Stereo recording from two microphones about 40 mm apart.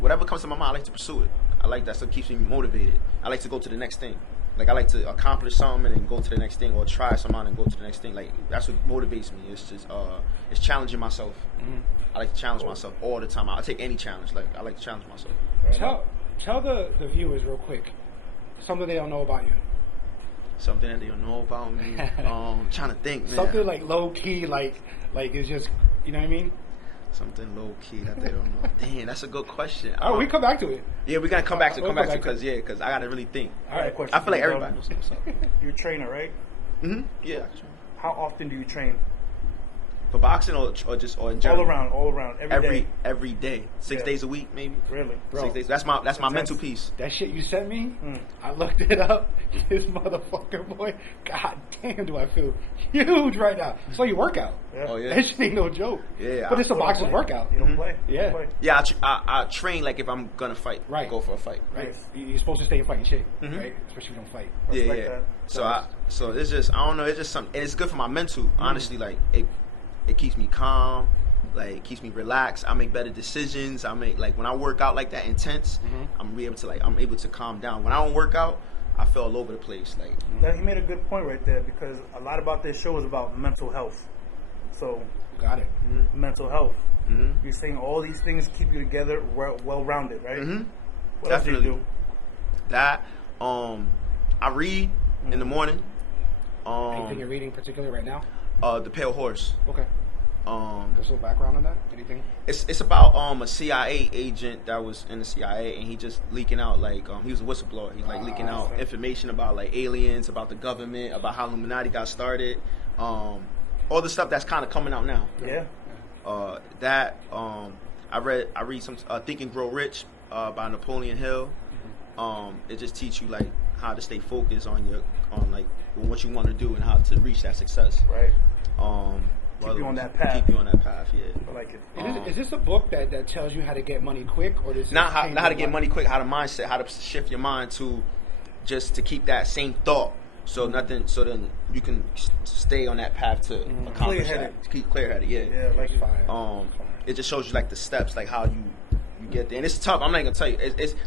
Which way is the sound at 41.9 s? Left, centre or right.
Left.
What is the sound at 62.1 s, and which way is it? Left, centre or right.
A man's voice, right.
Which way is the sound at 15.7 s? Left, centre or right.
Right.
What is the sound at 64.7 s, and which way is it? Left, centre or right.
A man's voice, centre.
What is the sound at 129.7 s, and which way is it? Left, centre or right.
A man's voice, left.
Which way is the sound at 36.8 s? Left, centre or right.
Left.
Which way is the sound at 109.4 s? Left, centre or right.
Centre.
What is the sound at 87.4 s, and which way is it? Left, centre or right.
A man's voice, left.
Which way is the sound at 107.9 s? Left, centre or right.
Centre.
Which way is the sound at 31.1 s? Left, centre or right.
Centre.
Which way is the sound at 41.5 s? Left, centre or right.
Left.